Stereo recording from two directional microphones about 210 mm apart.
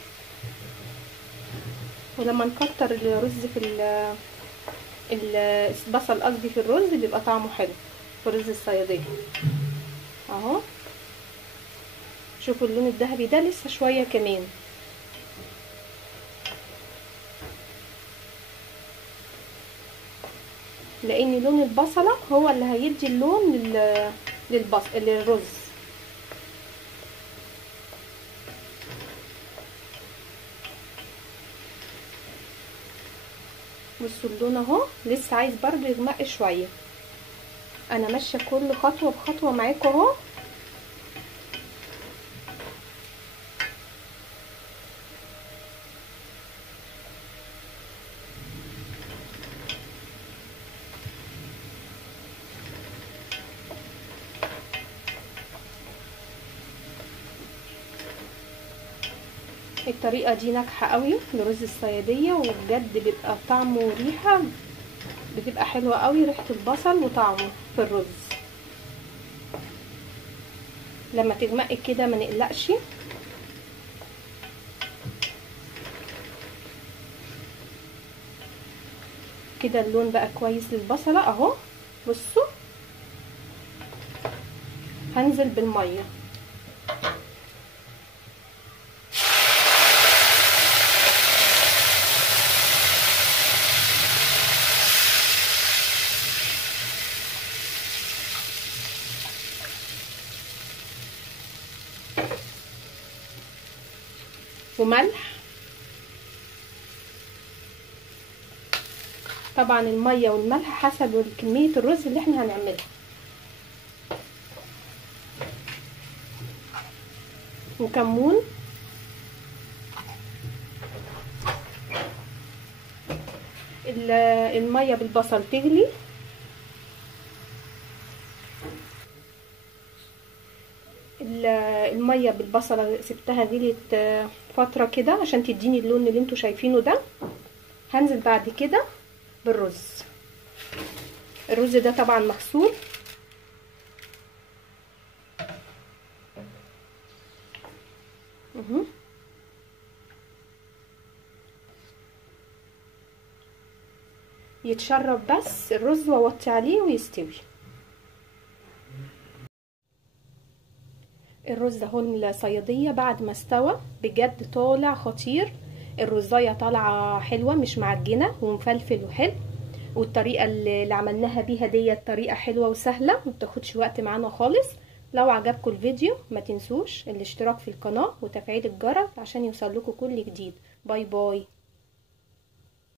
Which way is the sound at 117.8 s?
25° right (ahead or behind).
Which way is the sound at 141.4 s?
35° right (ahead or behind).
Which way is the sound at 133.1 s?
40° right (ahead or behind).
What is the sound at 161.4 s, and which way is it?
Speech, 30° right (ahead or behind).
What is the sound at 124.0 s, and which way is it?
Speech, 35° right (ahead or behind).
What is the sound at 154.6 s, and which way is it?
Speech, 35° right (ahead or behind).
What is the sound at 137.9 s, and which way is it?
Speech, 35° right (ahead or behind).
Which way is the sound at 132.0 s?
35° right (ahead or behind).